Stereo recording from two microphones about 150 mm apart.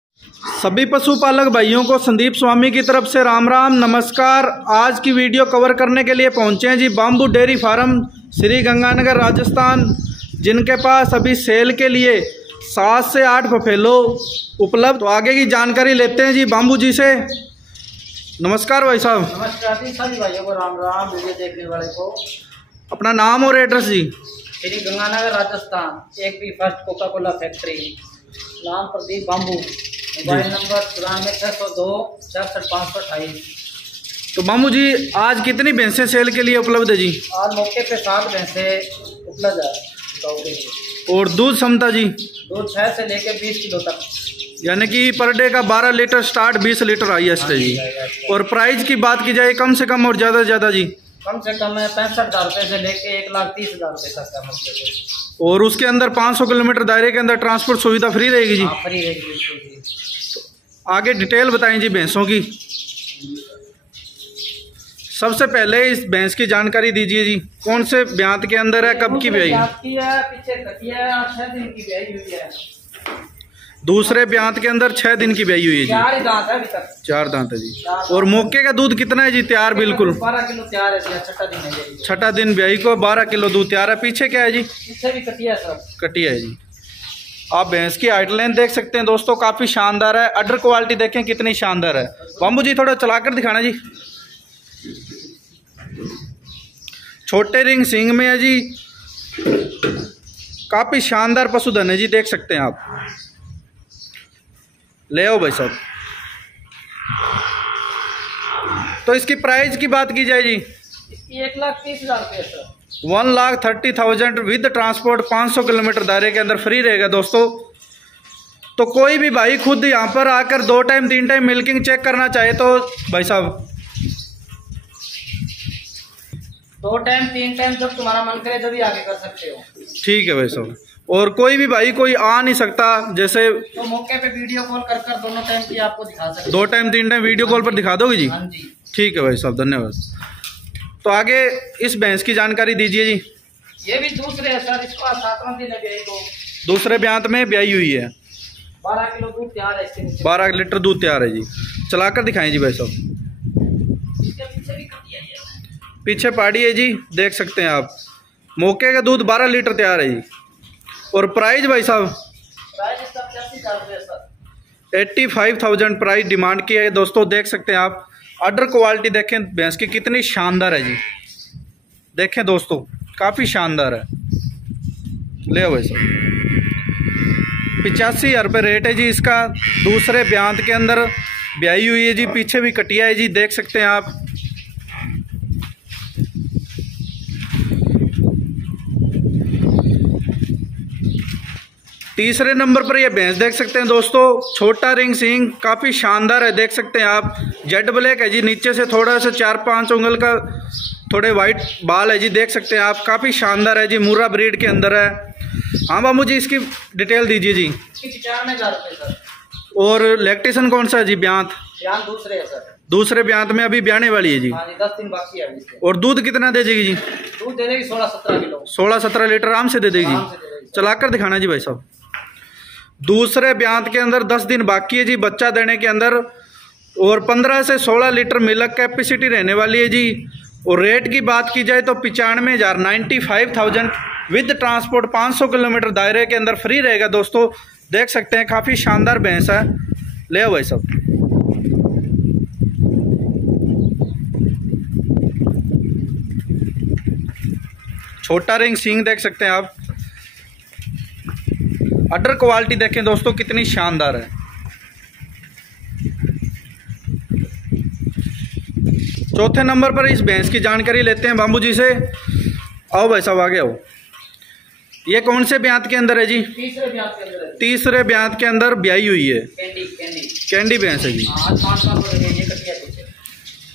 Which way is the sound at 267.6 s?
Centre (ahead or behind).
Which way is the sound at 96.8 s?
5° left (ahead or behind).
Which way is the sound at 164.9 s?
5° left (ahead or behind).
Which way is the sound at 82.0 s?
5° left (ahead or behind).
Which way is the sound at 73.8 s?
Centre (ahead or behind).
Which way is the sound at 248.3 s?
5° left (ahead or behind).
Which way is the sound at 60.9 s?
5° right (ahead or behind).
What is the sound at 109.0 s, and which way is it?
A man's voice, 5° left (ahead or behind).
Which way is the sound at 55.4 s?
5° left (ahead or behind).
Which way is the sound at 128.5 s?
10° left (ahead or behind).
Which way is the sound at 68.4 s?
5° left (ahead or behind).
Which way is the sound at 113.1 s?
5° left (ahead or behind).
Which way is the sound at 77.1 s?
Centre (ahead or behind).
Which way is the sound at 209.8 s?
10° left (ahead or behind).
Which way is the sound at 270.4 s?
5° left (ahead or behind).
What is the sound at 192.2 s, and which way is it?
A man's voice, 5° left (ahead or behind).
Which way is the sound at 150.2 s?
5° left (ahead or behind).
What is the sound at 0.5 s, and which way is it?
A man's voice, centre (ahead or behind).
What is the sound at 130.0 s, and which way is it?
A man's voice, 5° left (ahead or behind).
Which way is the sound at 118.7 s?
5° left (ahead or behind).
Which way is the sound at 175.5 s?
Centre (ahead or behind).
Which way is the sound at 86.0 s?
Centre (ahead or behind).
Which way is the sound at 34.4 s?
10° right (ahead or behind).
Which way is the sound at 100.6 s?
5° left (ahead or behind).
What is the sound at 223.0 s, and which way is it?
A man's voice, 5° left (ahead or behind).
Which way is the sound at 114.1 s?
5° left (ahead or behind).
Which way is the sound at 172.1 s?
Centre (ahead or behind).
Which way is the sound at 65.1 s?
5° left (ahead or behind).